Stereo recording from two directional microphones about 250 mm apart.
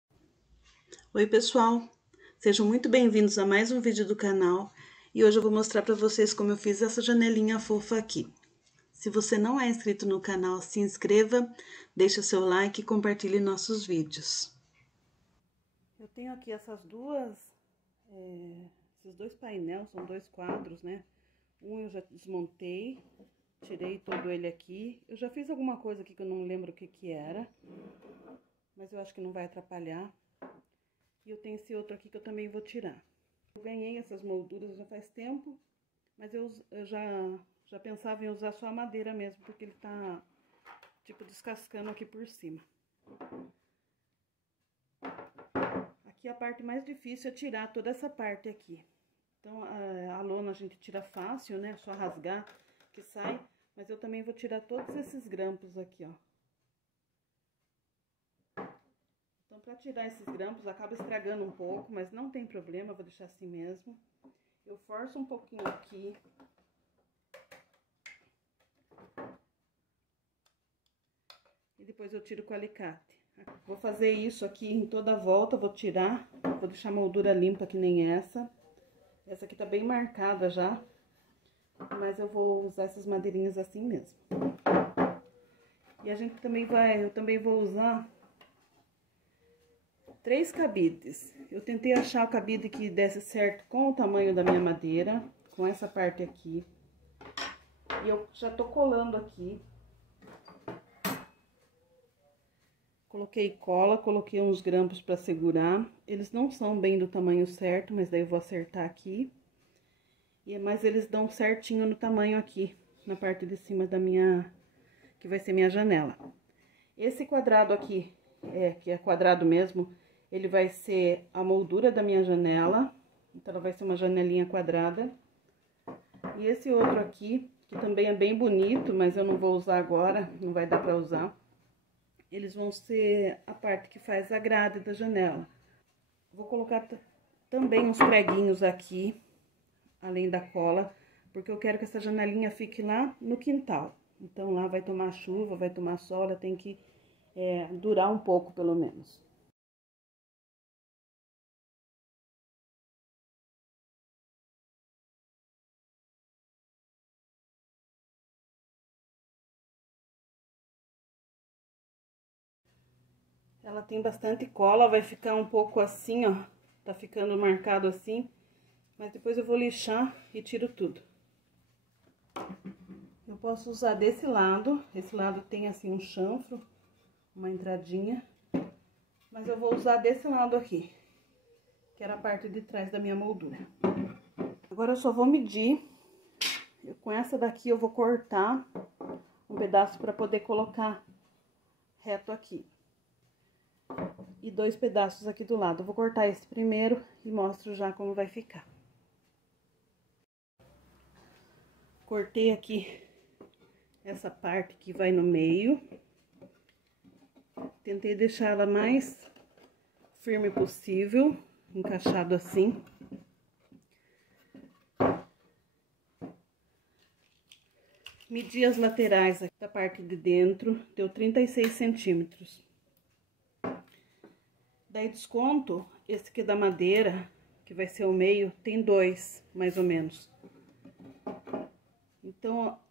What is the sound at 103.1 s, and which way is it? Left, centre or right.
Speech, right.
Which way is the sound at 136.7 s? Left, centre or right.
Right.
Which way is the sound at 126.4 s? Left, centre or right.
Right.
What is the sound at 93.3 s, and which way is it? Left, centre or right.
Speech, right.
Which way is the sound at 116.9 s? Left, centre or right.
Right.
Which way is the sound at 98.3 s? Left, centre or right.
Right.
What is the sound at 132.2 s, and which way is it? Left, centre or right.
Speech, right.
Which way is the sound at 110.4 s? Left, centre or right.
Right.